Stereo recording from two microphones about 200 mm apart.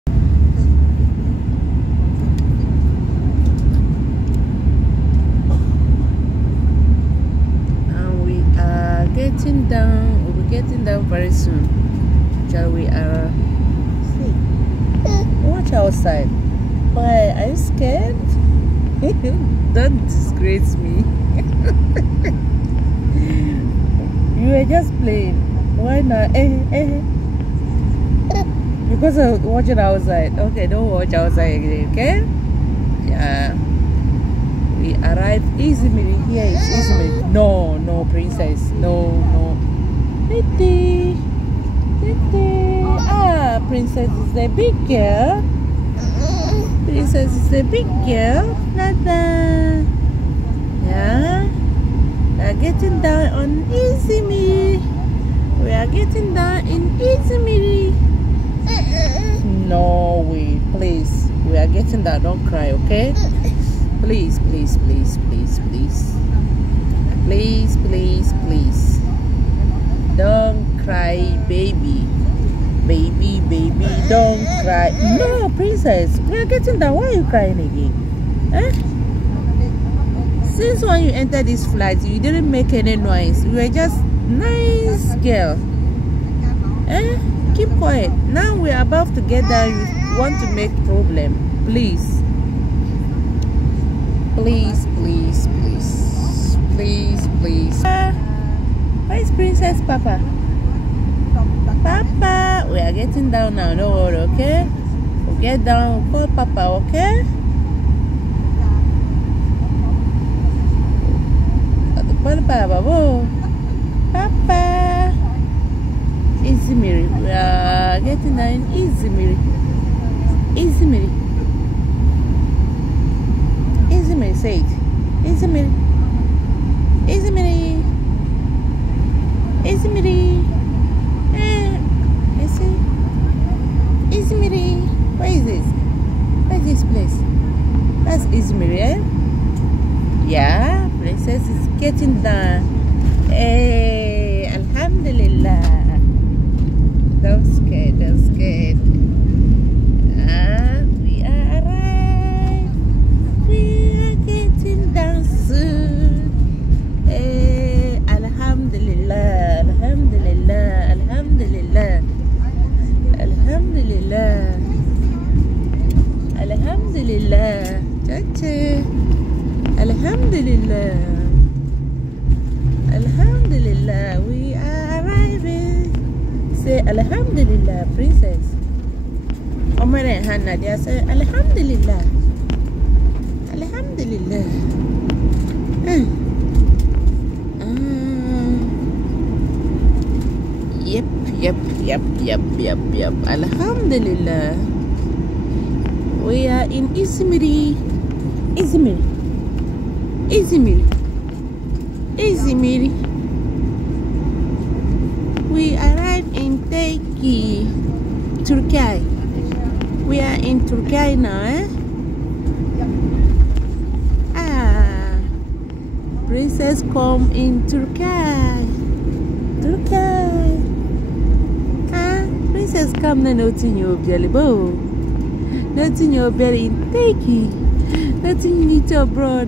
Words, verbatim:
And we are getting down. We'll be getting down very soon. Shall we are? See. Watch outside. Why? Are you scared? Don't disgrace me. You were just playing. Why not? Eh, eh. Because of watching outside. Okay, don't watch outside again, okay? Yeah. We arrived. Izmir. Here is Izmir. No, no, princess. No, no. Titi. Titi. Ah, princess is a big girl. Princess is a big girl. Nada. Yeah. We are getting down on Izmir. We are getting down in Izmir. No way, please. We are getting down. Don't cry, okay? Please, please, please, please, please. Please, please, please. Don't cry, baby. Baby, baby, don't cry. No, princess. We are getting down. Why are you crying again? Eh? Since when you entered this flight, you didn't make any noise. You were just nice girl. Eh? Keep quiet. Now we are about to get down. You want to make problem. Please. Please, please, please. Please, please. Uh, where's Princess Papa? Papa. We are getting down now. Don't worry, okay? We'll get down. We'll call Papa, okay? Papa, Papa. Papa. Izmir. We are getting down in Izmir. Izmir. Izmir, say it. Izmir. Izmir. Izmir. Eh, you see? Izmir. Where is this? Where is this place? That's Izmir, eh? Yeah, princess is getting down. Hey, alhamdulillah. Don't scared, don't scared. Ah, we are arrived. We are getting down soon. Hey, alhamdulillah, alhamdulillah, alhamdulillah, alhamdulillah, alhamdulillah. Chacha, alhamdulillah, alhamdulillah. We are arriving. Say alhamdulillah, princess. Omar and Hannah, they say alhamdulillah, alhamdulillah. Hmm. Uh, yep, yep, yep, yep, yep, yep. Alhamdulillah. We are in Izmir. Izmir. Izmir. Izmir. We arrived in Turkey. Turkey. We are in Turkey now, eh? Ah. Princess come in Turkey. Turkey. Ah, princess come na nothing your belly bow. Nothing your belly in Turkey. Nothing you need abroad.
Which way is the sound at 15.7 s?
10° right (ahead or behind).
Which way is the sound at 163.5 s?
10° left (ahead or behind).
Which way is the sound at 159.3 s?
15° right (ahead or behind).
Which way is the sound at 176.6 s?
10° right (ahead or behind).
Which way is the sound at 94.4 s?
Centre (ahead or behind).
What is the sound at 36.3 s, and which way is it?
Speech, 20° right (ahead or behind).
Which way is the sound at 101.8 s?
10° left (ahead or behind).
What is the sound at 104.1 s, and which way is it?
Speech, 10° left (ahead or behind).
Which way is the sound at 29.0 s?
15° right (ahead or behind).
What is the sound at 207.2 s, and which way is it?
Speech, centre (ahead or behind).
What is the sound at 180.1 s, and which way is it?
Speech, centre (ahead or behind).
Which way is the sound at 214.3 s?
5° left (ahead or behind).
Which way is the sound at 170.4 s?
60° left (ahead or behind).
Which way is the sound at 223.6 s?
10° left (ahead or behind).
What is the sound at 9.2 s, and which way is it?
Vehicle, centre (ahead or behind).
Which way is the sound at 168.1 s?
5° left (ahead or behind).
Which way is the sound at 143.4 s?
10° left (ahead or behind).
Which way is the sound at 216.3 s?
10° left (ahead or behind).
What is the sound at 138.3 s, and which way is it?
A woman's voice, 10° left (ahead or behind).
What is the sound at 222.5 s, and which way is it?
Music, 10° left (ahead or behind).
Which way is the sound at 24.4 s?
15° right (ahead or behind).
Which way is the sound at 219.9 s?
15° right (ahead or behind).